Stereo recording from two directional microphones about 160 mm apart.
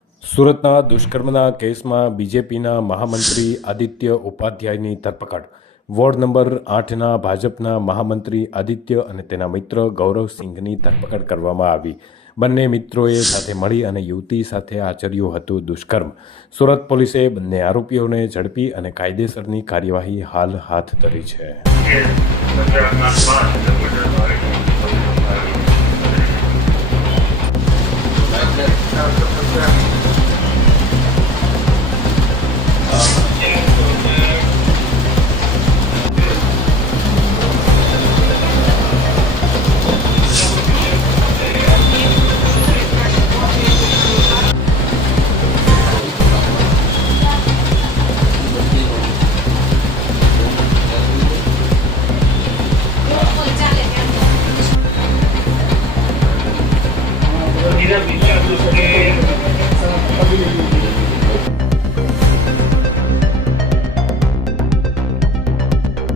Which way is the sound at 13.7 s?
40° left (ahead or behind).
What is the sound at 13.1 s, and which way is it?
Speech, centre (ahead or behind).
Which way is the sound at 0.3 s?
45° left (ahead or behind).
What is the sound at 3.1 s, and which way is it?
Speech, centre (ahead or behind).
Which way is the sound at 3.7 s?
35° left (ahead or behind).